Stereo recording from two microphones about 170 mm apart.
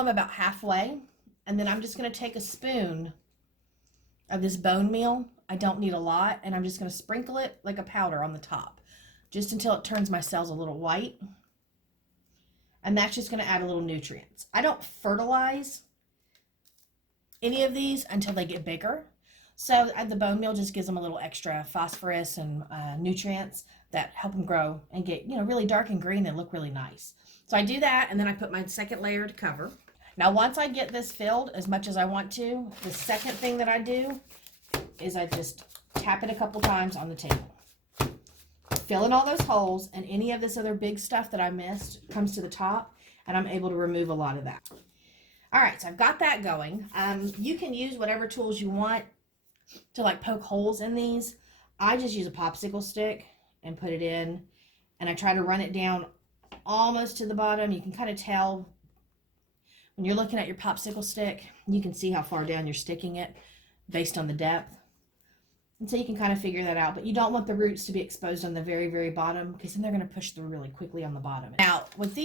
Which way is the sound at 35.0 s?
35° right (ahead or behind).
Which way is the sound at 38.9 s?
35° right (ahead or behind).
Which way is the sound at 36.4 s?
35° right (ahead or behind).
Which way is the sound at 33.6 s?
45° right (ahead or behind).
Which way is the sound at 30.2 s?
40° right (ahead or behind).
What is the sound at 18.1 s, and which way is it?
A woman's voice, 45° right (ahead or behind).